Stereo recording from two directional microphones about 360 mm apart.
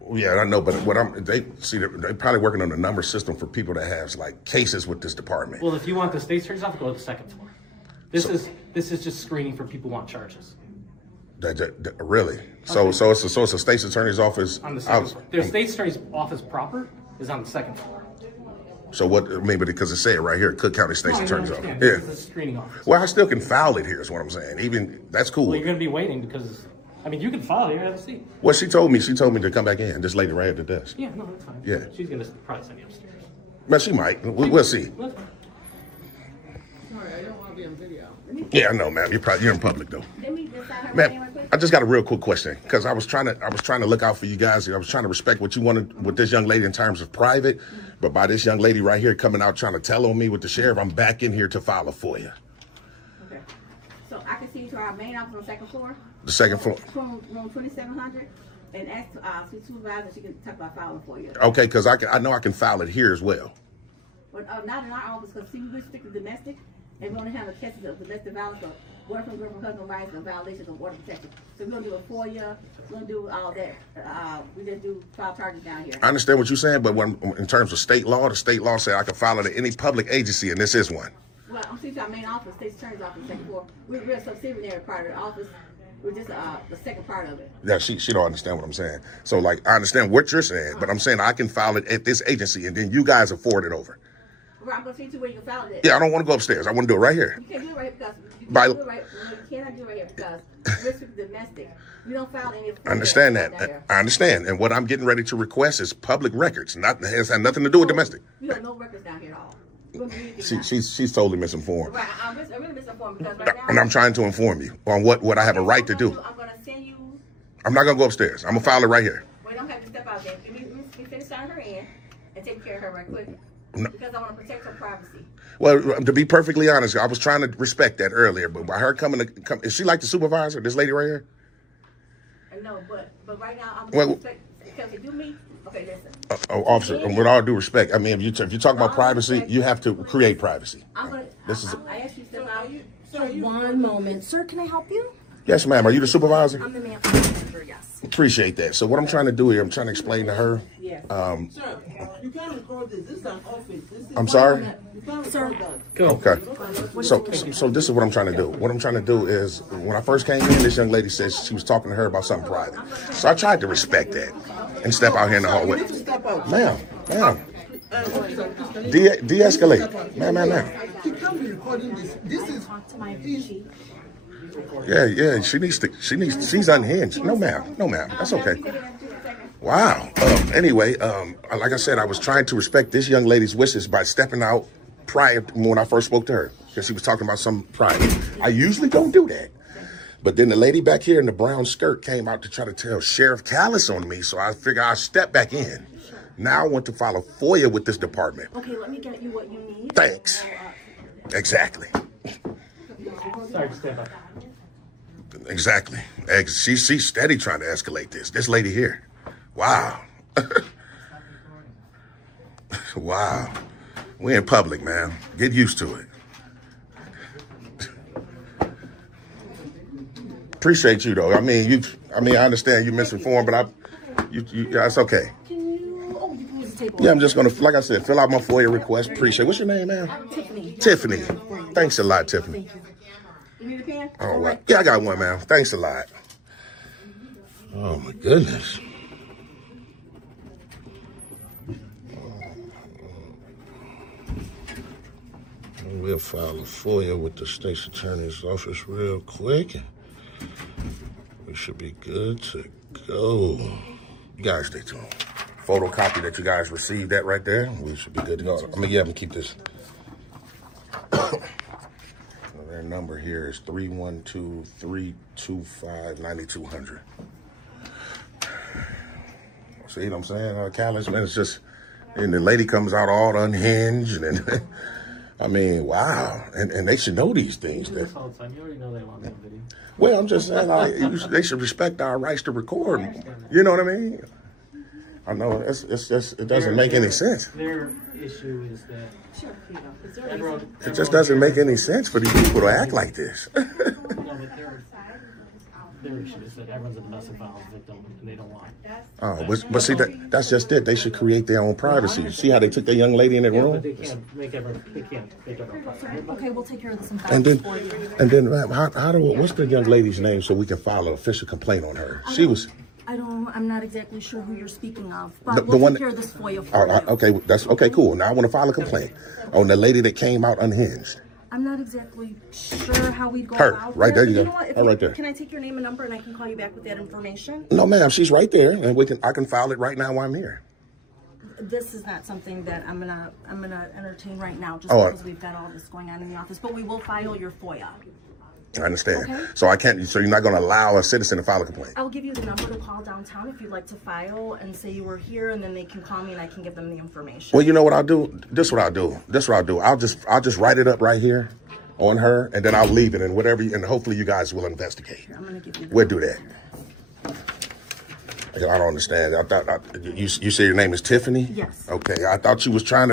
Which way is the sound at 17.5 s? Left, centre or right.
Centre.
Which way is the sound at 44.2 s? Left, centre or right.
Left.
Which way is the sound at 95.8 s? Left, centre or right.
Centre.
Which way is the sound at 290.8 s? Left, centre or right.
Centre.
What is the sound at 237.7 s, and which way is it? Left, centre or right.
A man's voice, centre.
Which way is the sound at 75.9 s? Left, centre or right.
Centre.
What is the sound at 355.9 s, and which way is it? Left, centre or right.
Speech, centre.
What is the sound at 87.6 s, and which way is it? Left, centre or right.
Speech, centre.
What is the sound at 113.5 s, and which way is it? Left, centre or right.
A man's voice, centre.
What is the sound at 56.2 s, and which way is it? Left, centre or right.
Speech, centre.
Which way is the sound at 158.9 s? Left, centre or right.
Centre.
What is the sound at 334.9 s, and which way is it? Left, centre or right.
A man's voice, centre.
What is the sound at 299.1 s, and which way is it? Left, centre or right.
Speech, centre.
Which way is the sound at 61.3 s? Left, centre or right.
Centre.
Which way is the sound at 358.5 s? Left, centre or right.
Centre.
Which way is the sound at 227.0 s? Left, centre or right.
Centre.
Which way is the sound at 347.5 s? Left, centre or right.
Centre.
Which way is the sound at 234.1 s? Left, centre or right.
Centre.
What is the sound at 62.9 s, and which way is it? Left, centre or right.
Speech, left.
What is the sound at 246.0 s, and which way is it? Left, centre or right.
Speech, centre.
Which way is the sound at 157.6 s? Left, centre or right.
Centre.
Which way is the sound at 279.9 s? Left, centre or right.
Centre.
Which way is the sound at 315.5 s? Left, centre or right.
Centre.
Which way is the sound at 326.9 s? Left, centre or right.
Right.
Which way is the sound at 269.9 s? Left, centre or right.
Centre.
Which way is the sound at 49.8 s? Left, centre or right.
Left.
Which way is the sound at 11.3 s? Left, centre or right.
Centre.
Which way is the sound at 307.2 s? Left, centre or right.
Centre.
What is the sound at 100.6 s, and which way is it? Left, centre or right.
Speech, centre.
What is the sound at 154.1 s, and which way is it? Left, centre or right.
Speech, centre.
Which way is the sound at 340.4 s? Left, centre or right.
Centre.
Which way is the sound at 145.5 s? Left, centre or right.
Centre.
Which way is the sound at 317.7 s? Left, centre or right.
Centre.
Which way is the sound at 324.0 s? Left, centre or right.
Centre.